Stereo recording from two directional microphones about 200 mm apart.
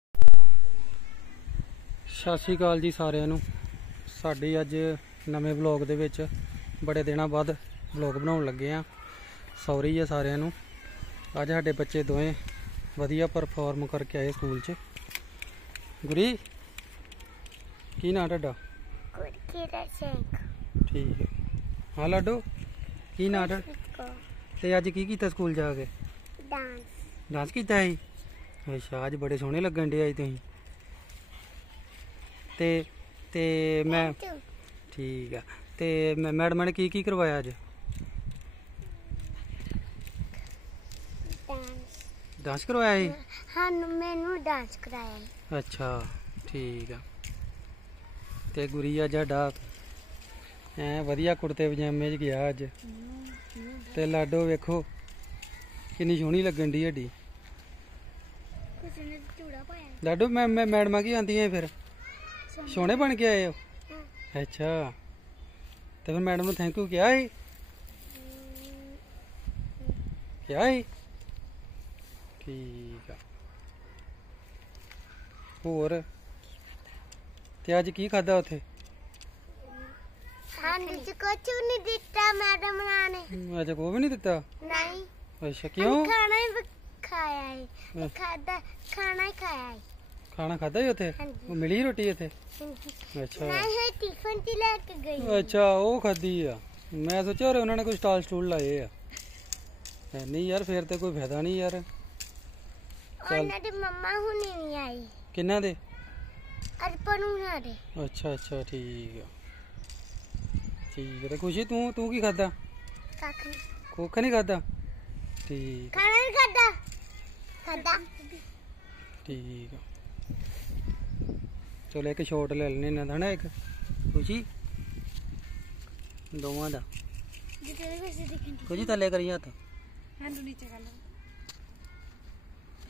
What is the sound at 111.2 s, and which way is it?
Speech, 10° right (ahead or behind).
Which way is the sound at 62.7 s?
5° right (ahead or behind).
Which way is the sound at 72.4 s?
5° right (ahead or behind).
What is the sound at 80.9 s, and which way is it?
A child's voice, centre (ahead or behind).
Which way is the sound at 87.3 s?
5° right (ahead or behind).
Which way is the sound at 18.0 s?
5° right (ahead or behind).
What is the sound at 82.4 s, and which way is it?
Speech, 15° right (ahead or behind).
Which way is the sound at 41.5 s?
35° right (ahead or behind).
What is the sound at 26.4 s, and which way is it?
Speech, 10° right (ahead or behind).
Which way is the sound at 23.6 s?
10° right (ahead or behind).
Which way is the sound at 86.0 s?
10° left (ahead or behind).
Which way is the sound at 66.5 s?
5° right (ahead or behind).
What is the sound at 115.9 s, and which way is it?
A child's voice, 15° left (ahead or behind).